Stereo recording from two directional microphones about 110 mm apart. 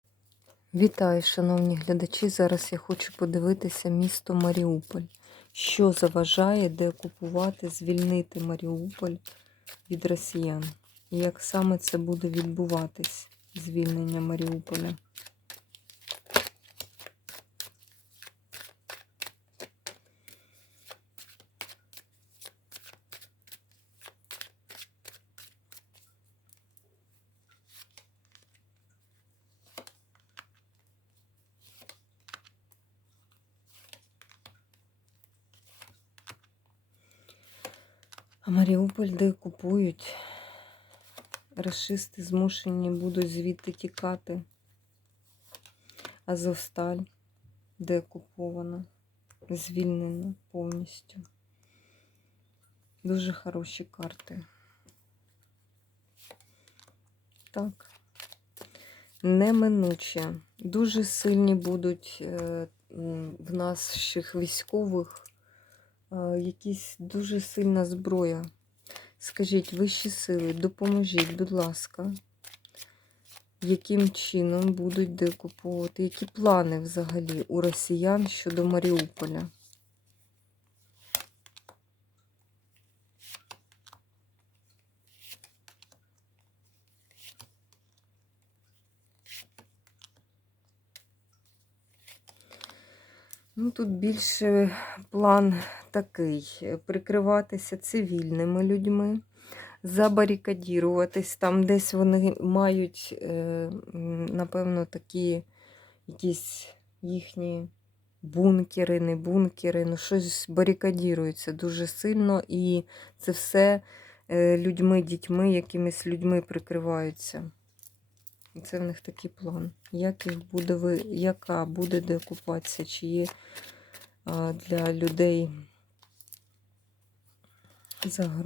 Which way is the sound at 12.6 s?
35° left (ahead or behind).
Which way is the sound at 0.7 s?
30° left (ahead or behind).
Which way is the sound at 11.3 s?
55° left (ahead or behind).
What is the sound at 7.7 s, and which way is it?
Speech, 70° left (ahead or behind).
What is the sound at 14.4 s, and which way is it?
Speech, 30° left (ahead or behind).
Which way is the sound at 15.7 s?
35° left (ahead or behind).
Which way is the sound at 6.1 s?
65° left (ahead or behind).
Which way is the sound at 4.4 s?
30° left (ahead or behind).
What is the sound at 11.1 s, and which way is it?
Speech, 40° left (ahead or behind).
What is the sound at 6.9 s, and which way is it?
Speech, 30° left (ahead or behind).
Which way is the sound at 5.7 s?
75° left (ahead or behind).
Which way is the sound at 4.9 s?
45° left (ahead or behind).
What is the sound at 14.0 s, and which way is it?
Speech, 50° left (ahead or behind).